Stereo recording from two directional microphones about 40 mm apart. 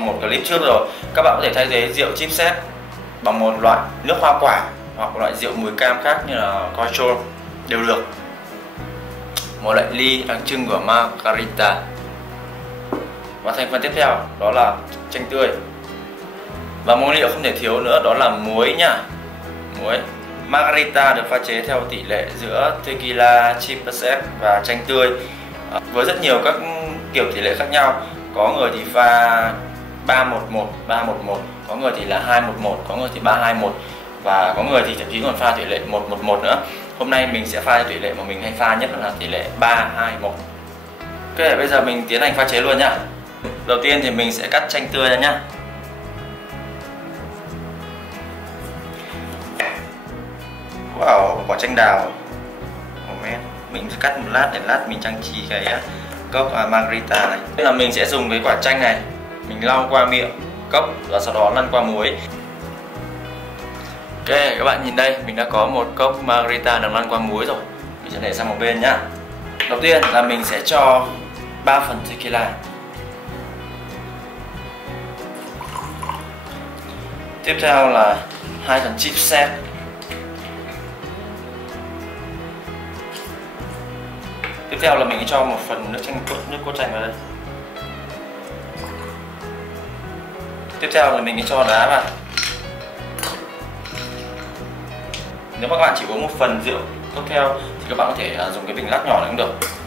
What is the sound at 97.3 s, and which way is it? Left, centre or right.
Speech, right.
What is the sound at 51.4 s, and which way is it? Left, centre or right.
Speech, centre.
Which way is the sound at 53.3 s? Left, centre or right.
Centre.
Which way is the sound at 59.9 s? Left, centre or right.
Centre.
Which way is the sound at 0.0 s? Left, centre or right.
Centre.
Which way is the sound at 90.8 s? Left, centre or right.
Right.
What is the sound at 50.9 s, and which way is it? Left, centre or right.
Music, centre.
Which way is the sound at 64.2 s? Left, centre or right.
Centre.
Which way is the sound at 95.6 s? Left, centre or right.
Right.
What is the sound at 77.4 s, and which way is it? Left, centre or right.
Speech, centre.